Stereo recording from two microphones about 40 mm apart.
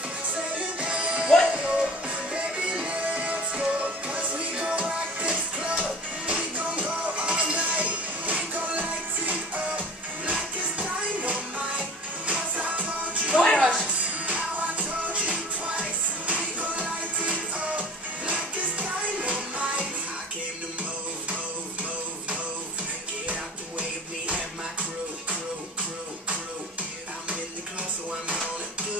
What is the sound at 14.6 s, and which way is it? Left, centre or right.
Music, right.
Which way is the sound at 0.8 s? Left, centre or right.
Right.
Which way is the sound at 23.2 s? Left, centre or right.
Right.